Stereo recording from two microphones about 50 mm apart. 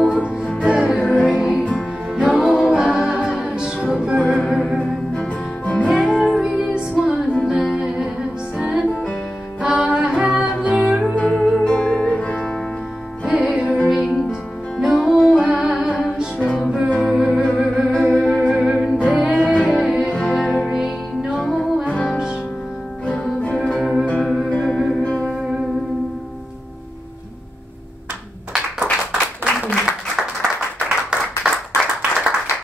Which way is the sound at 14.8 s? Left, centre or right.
Centre.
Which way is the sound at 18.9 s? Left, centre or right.
Left.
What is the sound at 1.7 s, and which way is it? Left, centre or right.
Music, left.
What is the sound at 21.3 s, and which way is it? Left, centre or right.
Music, centre.